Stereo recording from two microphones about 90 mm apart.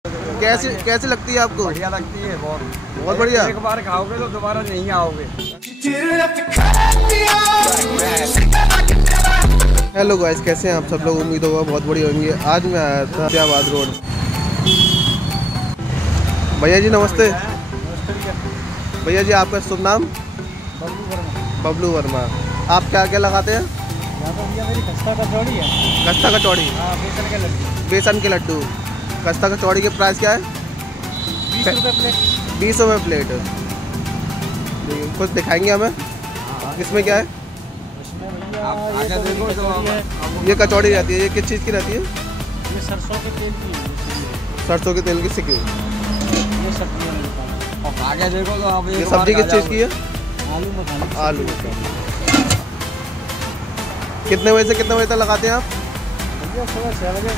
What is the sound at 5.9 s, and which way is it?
Music, centre (ahead or behind).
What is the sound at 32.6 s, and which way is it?
Speech, 30° right (ahead or behind).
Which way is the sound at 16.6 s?
20° right (ahead or behind).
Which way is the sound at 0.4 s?
35° right (ahead or behind).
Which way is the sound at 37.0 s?
10° right (ahead or behind).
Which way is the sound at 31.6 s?
45° right (ahead or behind).